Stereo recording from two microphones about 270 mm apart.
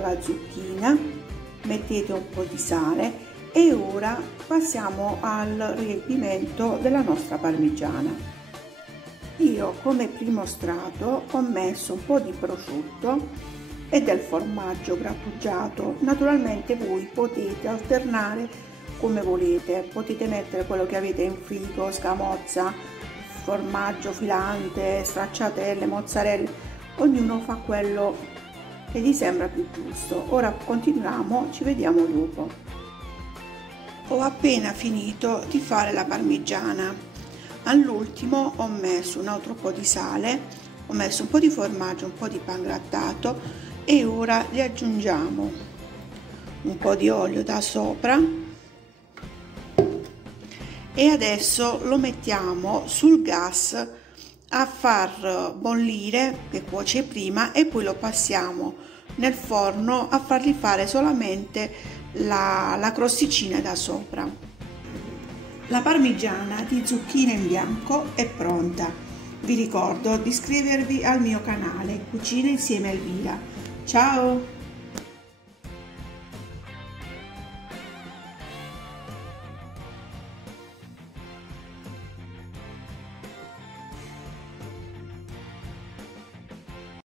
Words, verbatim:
la zucchina, mettete un po' di sale e ora passiamo al riempimento della nostra parmigiana. Io come primo strato ho messo un po' di prosciutto e del formaggio grattugiato. Naturalmente voi potete alternare come volete, potete mettere quello che avete in frigo, scamozza, formaggio filante, stracciatelle, mozzarella, ognuno fa quello che gli sembra più giusto. Ora continuiamo, ci vediamo dopo. Ho appena finito di fare la parmigiana, all'ultimo ho messo un altro po' di sale, ho messo un po' di formaggio, un po' di pangrattato e ora gli aggiungiamo un po' di olio da sopra e adesso lo mettiamo sul gas a far bollire, che cuoce prima, e poi lo passiamo nel forno a fargli fare solamente la, la crosticina da sopra. La parmigiana di zucchine in bianco è pronta. Vi ricordo di iscrivervi al mio canale Cucina insieme a Elvira. Ciao!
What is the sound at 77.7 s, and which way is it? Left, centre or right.
Music, centre.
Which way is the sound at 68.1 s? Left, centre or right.
Left.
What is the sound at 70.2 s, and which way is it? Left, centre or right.
A woman's voice, left.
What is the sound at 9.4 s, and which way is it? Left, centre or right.
A woman's voice, centre.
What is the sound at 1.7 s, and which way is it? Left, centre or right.
A woman's voice, centre.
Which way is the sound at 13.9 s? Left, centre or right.
Centre.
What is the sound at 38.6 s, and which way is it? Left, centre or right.
Speech, centre.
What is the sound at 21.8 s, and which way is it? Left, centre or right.
Speech, centre.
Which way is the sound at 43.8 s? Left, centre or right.
Centre.